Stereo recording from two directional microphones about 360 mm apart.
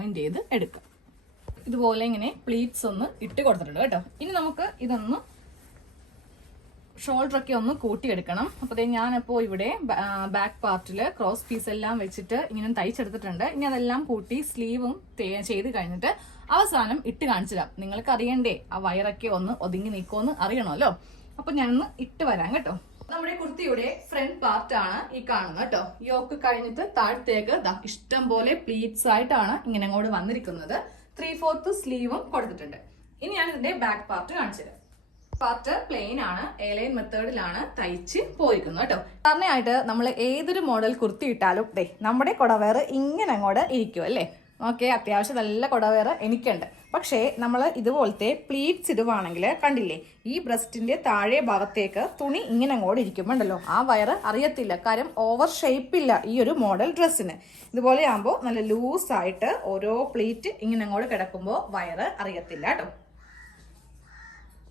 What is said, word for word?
ചെയ്ത് എടുക്കാം. ഇതുപോലെ ഇങ്ങനെ പ്ലീറ്റ്സ് ഒന്ന് ഇട്ട് കൊടുത്തിട്ടുണ്ട് കേട്ടോ. ഇനി നമുക്ക് ഇതൊന്ന് ഷോൾഡറൊക്കെ ഒന്ന് കൂട്ടിയെടുക്കണം. അപ്പോൾ ഞാനിപ്പോൾ ഇവിടെ ബാക്ക് പാർട്ടിൽ ക്രോസ് പീസ് എല്ലാം വെച്ചിട്ട് ഇങ്ങനെ തയ്ച്ചെടുത്തിട്ടുണ്ട്. ഇനി അതെല്ലാം കൂട്ടി സ്ലീവും ചെയ്ത് കഴിഞ്ഞിട്ട് അവസാനം ഇട്ട് കാണിച്ചു തരാം. നിങ്ങൾക്ക് അറിയണ്ടേ ആ വയറൊക്കെ ഒന്ന് ഒതുങ്ങി നിൽക്കുമെന്ന് അറിയണമല്ലോ. അപ്പൊ ഞാനൊന്ന് ഇട്ട് വരാം കേട്ടോ. നമ്മുടെ കുർത്തിയുടെ ഫ്രണ്ട് പാർട്ട് ആണ് ഈ കാണുന്നത് കേട്ടോ. യോക്ക് കഴിഞ്ഞിട്ട് താഴത്തേക്ക് ഇഷ്ടം പോലെ പ്ലീറ്റ്സ് ആയിട്ടാണ് ഇങ്ങനെ അങ്ങോട്ട് വന്നിരിക്കുന്നത്. ത്രീ ഫോർത്ത് സ്ലീവും കൊടുത്തിട്ടുണ്ട്. ഇനി ഞാൻ ഇതിന്റെ ബാക്ക് പാർട്ട് കാണിച്ചു തരാം. പാർട്ട് പ്ലെയിൻ ആണ്, എയർലൈൻ മെത്തേഡിലാണ് തയ്ച്ച് പോയിരിക്കുന്നത് കേട്ടോ. സാധാരണയായിട്ട് നമ്മൾ ഏതൊരു മോഡൽ കുർത്തി ഇട്ടാലും ദേ നമ്മുടെ കുടവയർ ഇങ്ങനെ അങ്ങോട്ട് ഇരിക്കും അല്ലേ. ഓക്കെ, അത്യാവശ്യം നല്ല കുടവയർ എനിക്കുണ്ട്. പക്ഷേ നമ്മൾ ഇതുപോലത്തെ പ്ലീറ്റ്സ് ഇടുവാണെങ്കിൽ കണ്ടില്ലേ, ഈ ബ്രസ്റ്റിന്റെ താഴെ ഭാഗത്തേക്ക് തുണി ഇങ്ങനെ അങ്ങോട്ട് ഇരിക്കുമ്പോണ്ടല്ലോ ആ വയറ് അറിയത്തില്ല. കാര്യം ഓവർ ഷേപ്പില്ല ഈ ഒരു മോഡൽ ഡ്രസ്സിന്. ഇതുപോലെ ആകുമ്പോൾ നല്ല ലൂസായിട്ട് ഓരോ പ്ലീറ്റ് ഇങ്ങനെ അങ്ങോട്ട് കിടക്കുമ്പോൾ വയറ് അറിയത്തില്ല കേട്ടോ.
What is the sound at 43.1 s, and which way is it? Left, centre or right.
A woman's voice, centre.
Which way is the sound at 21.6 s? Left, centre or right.
Centre.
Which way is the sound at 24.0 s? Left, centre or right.
Right.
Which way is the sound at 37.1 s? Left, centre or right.
Right.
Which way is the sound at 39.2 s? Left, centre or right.
Centre.